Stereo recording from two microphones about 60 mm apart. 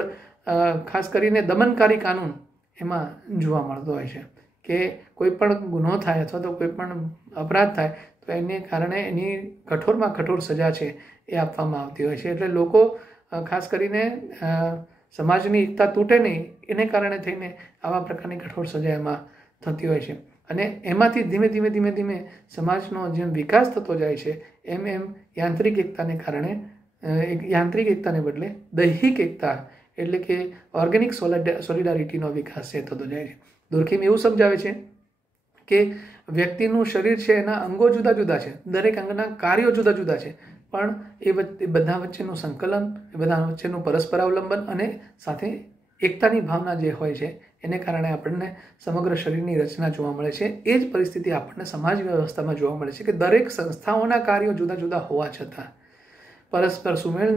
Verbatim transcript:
ખાસ કરીને દમનકારી કાનૂન એમાં જોવા મળતો હોય છે કે કોઈ પણ ગુનો થાય અથવા તો કોઈ પણ અપરાધ થાય તો એને કારણે એની કઠોરમાં કઠોર સજા છે એ આપવામાં આવતી હોય છે. એટલે લોકો ખાસ કરીને સમાજની એકતા તૂટે નહીં એને કારણે થઈને આવા પ્રકારની કઠોર સજા એમાં થતી હોય છે. અને એમાંથી ધીમે ધીમે ધીમે ધીમે સમાજનો જેમ વિકાસ થતો જાય છે એમ એમ યાંત્રિક એકતાને કારણે યાંત્રિક એકતાને બદલે દૈહિક એકતા એટલે કે ઓર્ગેનિક સોલિડારિટીનો વિકાસ છે થતો જાય છે. દુર્ખીમ એવું સમજાવે છે કે વ્યક્તિનું શરીર છે એના અંગો જુદા જુદા છે, દરેક અંગના કાર્યો જુદા જુદા છે, પણ એ બધા વચ્ચેનું સંકલન, એ બધા વચ્ચેનું પરસ્પર અવલંબન અને સાથે એકતાની ભાવના જે હોય છે એને કારણે આપણને સમગ્ર શરીરની રચના જોવા મળે છે. એ જ પરિસ્થિતિ આપણને સમાજ વ્યવસ્થામાં જોવા મળે છે કે દરેક સંસ્થાઓના કાર્યો જુદા જુદા હોવા છતાં પરસ્પર સુમેળ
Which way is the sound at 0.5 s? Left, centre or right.
Centre.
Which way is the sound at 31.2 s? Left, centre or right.
Centre.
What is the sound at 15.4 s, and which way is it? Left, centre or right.
Speech, left.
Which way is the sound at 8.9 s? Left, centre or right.
Left.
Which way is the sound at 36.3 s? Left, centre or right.
Centre.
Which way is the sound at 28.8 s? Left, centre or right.
Left.